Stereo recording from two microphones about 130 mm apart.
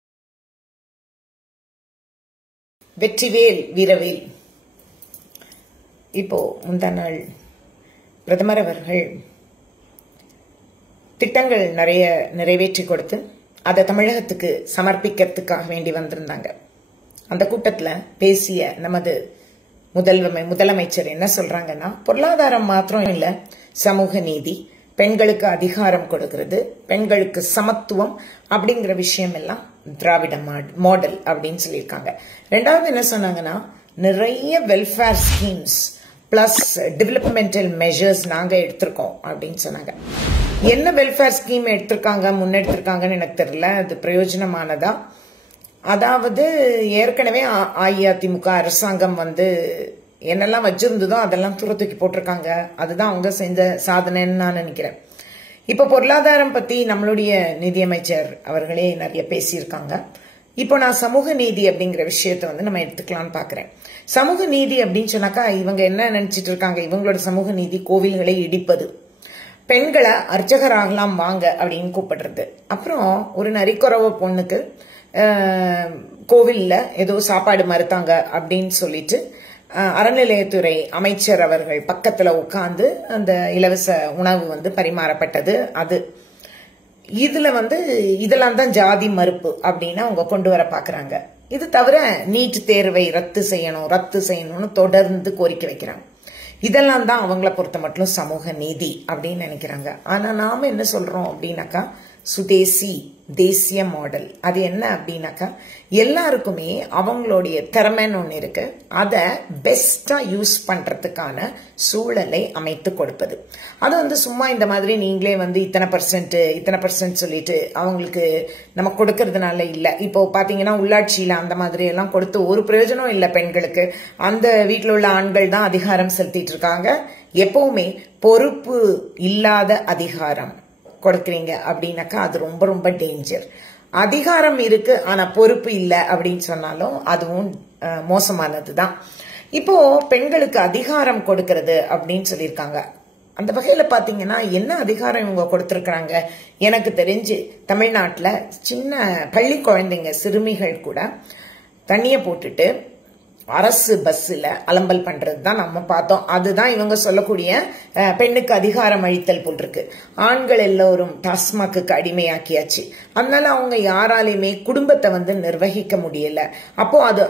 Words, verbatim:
வெற்றிவேல் வீரவேல். இப்போ முந்தா நாள் பிரதமர் அவர்கள் திட்டங்கள் நிறைய நிறைவேற்றி கொடுத்து அதை தமிழகத்துக்கு சமர்ப்பிக்கிறதுக்காக வேண்டி வந்திருந்தாங்க. அந்த கூட்டத்தில் பேசிய நமது முதல்வர் முதலமைச்சர் என்ன சொல்றாங்கன்னா, பொருளாதாரம் மாத்திரம் இல்ல, சமூக நீதி, பெண்களுக்கு அதிகாரம் கொடுக்கிறது, பெண்களுக்கு சமத்துவம் அப்படிங்கிற விஷயம் எல்லாம் திராவிட மாடல் அப்படின்னு சொல்லியிருக்காங்க. ரெண்டாவது என்ன சொன்னாங்கன்னா, நிறைய welfare schemes plus developmental measures நாங்க எடுத்திருக்கோம் அப்படின்னு சொன்னாங்க. என்ன வெல்ஃபேர் ஸ்கீம் எடுத்திருக்காங்க முன்னெடுத்திருக்காங்கன்னு எனக்கு தெரியல, அது பிரயோஜனமானதா? அதாவது ஏற்கனவே அஇஅதிமுக அரசாங்கம் வந்து என்னெல்லாம் வச்சிருந்ததோ அதெல்லாம் தூர தூக்கி போட்டிருக்காங்க. அதுதான் அவங்க செஞ்ச சாதனைன்னு நான் நினைக்கிறேன். இப்ப பொருளாதாரம் பத்தி நம்மளுடைய நிதியமைச்சர் அவர்களே நிறைய பேசியிருக்காங்க. இப்போ நான் சமூக நீதி அப்படிங்கிற விஷயத்த வந்து நம்ம எடுத்துக்கலாம்னு பாக்குறேன். சமூக நீதி அப்படின்னு சொன்னாக்கா இவங்க என்ன நினைச்சிட்டு இருக்காங்க, இவங்களோட சமூக நீதி கோவில்களை இடிப்பது, பெண்களை அர்ச்சகராகலாம் வாங்க அப்படின்னு கூப்பிடுறது, அப்புறம் ஒரு நரிக்குறவ பொண்ணுக்கு கோவில்ல ஏதோ சாப்பாடு மறுத்தாங்க அப்படின்னு சொல்லிட்டு அறநிலையத்துறை அமைச்சர் அவர்கள் பக்கத்துல உட்கார்ந்து அந்த இலவச உணவு வந்து பரிமாறப்பட்டது. அது இதுல வந்து இதெல்லாம் தான் ஜாதி மறுப்பு அப்படின்னு அவங்க கொண்டு வர பாக்குறாங்க. இது தவிர நீட் தேர்வை ரத்து செய்யணும் ரத்து செய்யணும்னு தொடர்ந்து கோரிக்கை வைக்கிறாங்க. இதெல்லாம் தான் அவங்கள பொறுத்த மட்டும் சமூக நீதி அப்படின்னு நினைக்கிறாங்க. ஆனா நாம என்ன சொல்றோம் அப்படின்னாக்கா, சுதேசி தேசிய மாடல். அது என்ன அப்படின்னாக்கா, எல்லாருக்குமே அவங்களுடைய திறமைன்னு ஒண்ணு இருக்கு, அதை பெஸ்டா யூஸ் பண்றதுக்கான சூழலை அமைத்து கொடுப்பது. அது வந்து சும்மா இந்த மாதிரி நீங்களே வந்து இத்தனை பர்சன்ட் இத்தனை பர்சன்ட் சொல்லிட்டு அவங்களுக்கு நம்ம கொடுக்கறதுனால இல்ல. இப்போ பாத்தீங்கன்னா உள்ளாட்சியில அந்த மாதிரி எல்லாம் கொடுத்து ஒரு பிரயோஜனம் இல்ல பெண்களுக்கு. அந்த வீட்டில் உள்ள ஆண்கள் தான் அதிகாரம் செலுத்திட்டு இருக்காங்க. எப்பவுமே பொறுப்பு இல்லாத அதிகாரம் கொடுக்குறீங்க அப்படின்னாக்கா அது ரொம்ப ரொம்ப டேஞ்சர். அதிகாரம் இருக்கு ஆனா பொறுப்பு இல்லை அப்படின்னு சொன்னாலும் அதுவும் மோசமானதுதான். இப்போ பெண்களுக்கு அதிகாரம் கொடுக்கறது அப்படின்னு சொல்லியிருக்காங்க. அந்த வகையில பாத்தீங்கன்னா என்ன அதிகாரம் இவங்க கொடுத்திருக்கிறாங்க, எனக்கு தெரிஞ்சு தமிழ்நாட்டுல சின்ன பள்ளி குழந்தைங்க சிறுமிகள் கூட தண்ணிய போட்டுட்டு அரசு பஸ்ல அலம்பல் பண்றது தான் நம்ம பார்த்தோம். அதுதான் இவங்க சொல்லக்கூடிய பெண்ணுக்கு அதிகாரம் அளித்தல் போல் இருக்கு. ஆண்கள் எல்லோரும் டாஸ்மாக்கு அடிமையாக்கியாச்சு. அதனால அவங்க யாராலையுமே குடும்பத்தை வந்து நிர்வகிக்க முடியல. அப்போ அது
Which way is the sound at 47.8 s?
20° left (ahead or behind).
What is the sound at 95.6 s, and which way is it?
A woman's voice, 25° left (ahead or behind).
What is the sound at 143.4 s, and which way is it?
A woman's voice, 25° left (ahead or behind).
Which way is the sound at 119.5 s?
15° left (ahead or behind).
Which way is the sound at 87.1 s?
20° left (ahead or behind).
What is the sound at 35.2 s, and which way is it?
Speech, centre (ahead or behind).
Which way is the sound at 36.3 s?
25° left (ahead or behind).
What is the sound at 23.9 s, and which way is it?
A woman's voice, 25° left (ahead or behind).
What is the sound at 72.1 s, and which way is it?
A woman's voice, 25° left (ahead or behind).